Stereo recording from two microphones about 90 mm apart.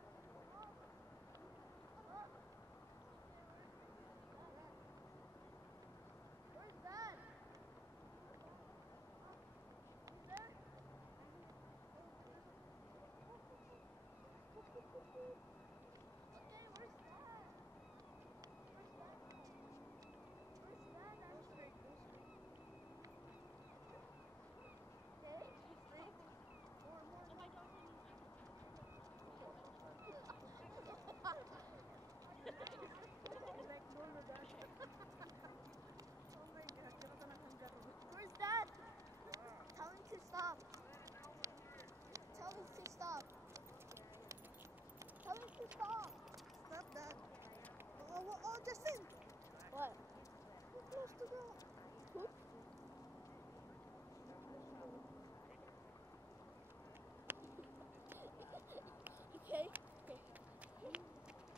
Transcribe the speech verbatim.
Where's Dad? Tell him to stop. Tell him to stop. Tell him to stop. Stop, Dad. Oh, oh, oh, Justin. What? You're close to go. Who? Okay. Okay.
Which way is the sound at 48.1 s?
30° right (ahead or behind).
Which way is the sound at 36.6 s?
40° right (ahead or behind).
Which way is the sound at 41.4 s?
40° right (ahead or behind).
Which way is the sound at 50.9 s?
40° left (ahead or behind).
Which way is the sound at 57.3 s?
25° right (ahead or behind).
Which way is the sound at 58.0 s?
25° right (ahead or behind).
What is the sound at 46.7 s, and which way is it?
Clip-clop, 35° right (ahead or behind).